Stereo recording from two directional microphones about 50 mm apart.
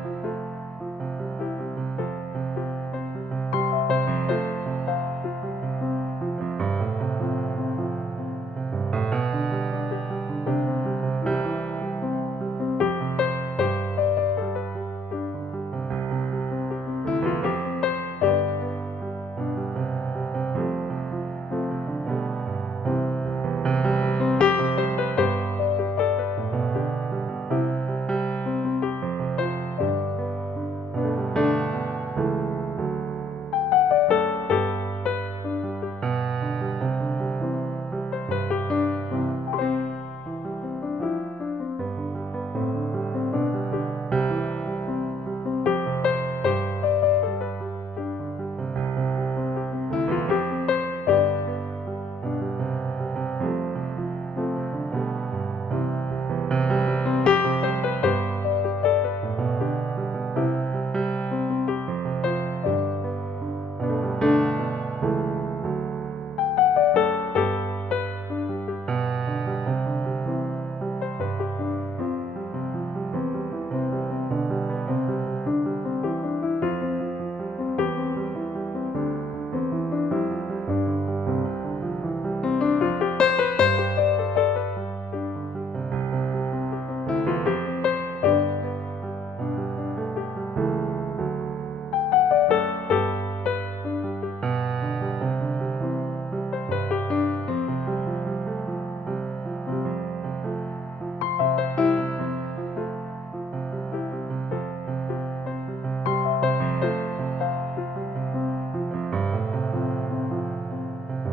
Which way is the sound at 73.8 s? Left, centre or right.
Centre.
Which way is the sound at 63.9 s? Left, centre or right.
Centre.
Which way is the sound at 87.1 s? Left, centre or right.
Centre.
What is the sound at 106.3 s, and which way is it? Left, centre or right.
Music, left.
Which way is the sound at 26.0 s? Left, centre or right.
Centre.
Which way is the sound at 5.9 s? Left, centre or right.
Centre.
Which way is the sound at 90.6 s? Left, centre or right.
Centre.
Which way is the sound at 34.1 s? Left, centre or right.
Centre.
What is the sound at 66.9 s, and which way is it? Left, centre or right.
Music, centre.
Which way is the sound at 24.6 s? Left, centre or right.
Left.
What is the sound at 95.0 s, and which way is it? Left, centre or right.
Music, centre.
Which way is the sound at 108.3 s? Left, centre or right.
Centre.